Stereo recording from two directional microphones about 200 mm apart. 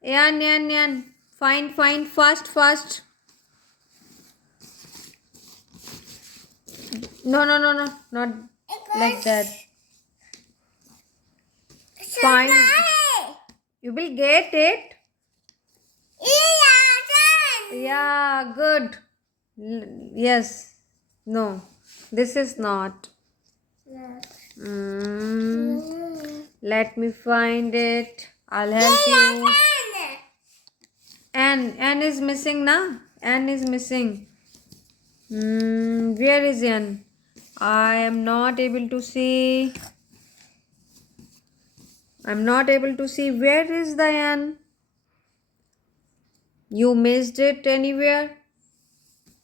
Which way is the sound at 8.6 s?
40° left (ahead or behind).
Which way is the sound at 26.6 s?
5° left (ahead or behind).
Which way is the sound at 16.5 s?
30° left (ahead or behind).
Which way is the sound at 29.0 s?
5° left (ahead or behind).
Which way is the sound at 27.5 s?
10° left (ahead or behind).